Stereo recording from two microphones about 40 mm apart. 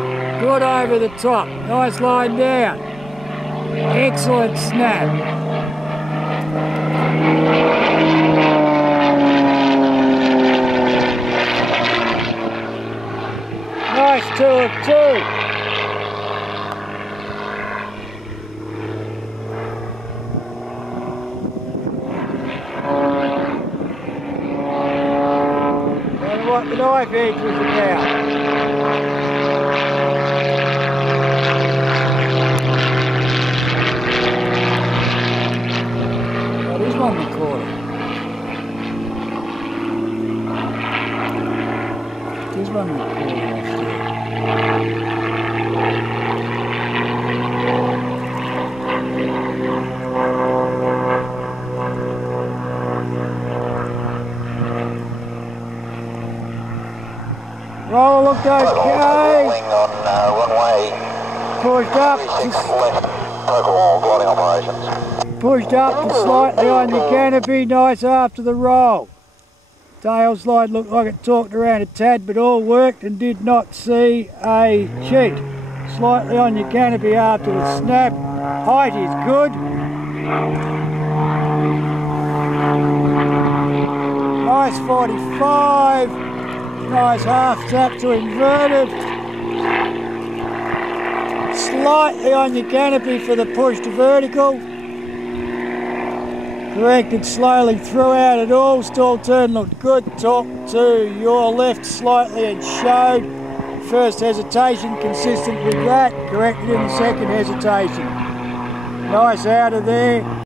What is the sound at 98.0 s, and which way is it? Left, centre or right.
Speech, centre.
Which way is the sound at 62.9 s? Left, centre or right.
Right.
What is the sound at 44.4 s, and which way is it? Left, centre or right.
Vehicle, centre.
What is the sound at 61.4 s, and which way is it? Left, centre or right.
Vehicle, right.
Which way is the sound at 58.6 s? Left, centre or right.
Right.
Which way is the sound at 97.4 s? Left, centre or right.
Right.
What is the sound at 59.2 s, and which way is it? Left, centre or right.
Radio, right.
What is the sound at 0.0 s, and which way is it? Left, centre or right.
Speech, centre.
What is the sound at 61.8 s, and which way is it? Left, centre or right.
Speech, right.